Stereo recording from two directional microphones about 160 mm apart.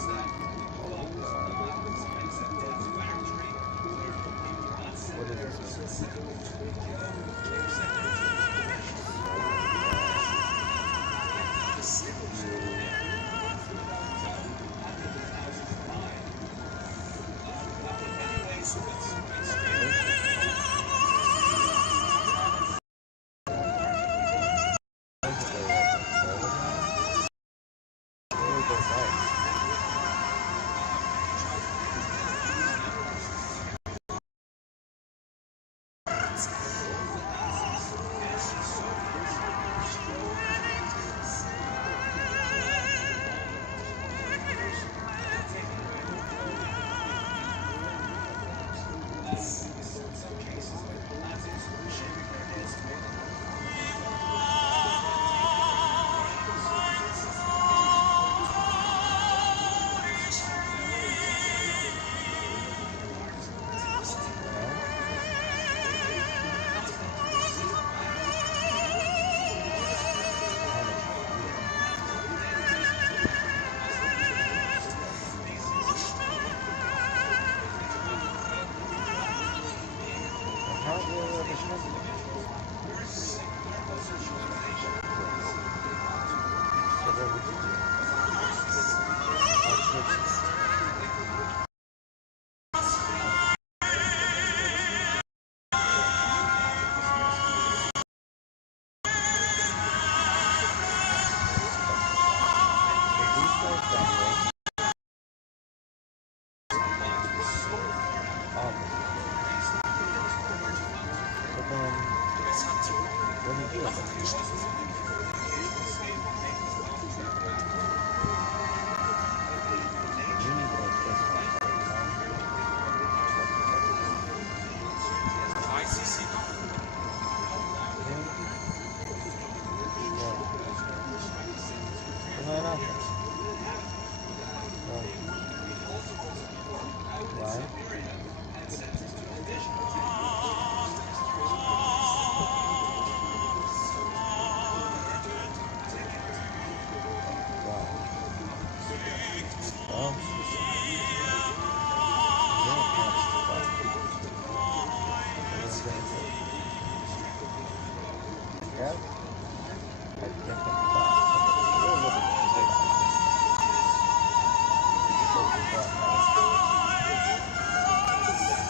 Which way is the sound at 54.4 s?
75° left (ahead or behind).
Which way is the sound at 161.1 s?
75° left (ahead or behind).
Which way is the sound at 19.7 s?
70° left (ahead or behind).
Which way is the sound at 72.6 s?
70° left (ahead or behind).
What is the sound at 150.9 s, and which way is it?
Music, 75° left (ahead or behind).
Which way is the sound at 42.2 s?
70° left (ahead or behind).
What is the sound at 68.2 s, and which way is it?
Music, 75° left (ahead or behind).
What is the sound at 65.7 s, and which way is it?
Music, 75° left (ahead or behind).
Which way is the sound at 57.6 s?
75° left (ahead or behind).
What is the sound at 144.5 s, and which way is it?
Music, 80° left.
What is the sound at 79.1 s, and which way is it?
Music, 65° left (ahead or behind).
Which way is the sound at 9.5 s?
65° left (ahead or behind).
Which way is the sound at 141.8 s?
80° left.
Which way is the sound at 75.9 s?
70° left (ahead or behind).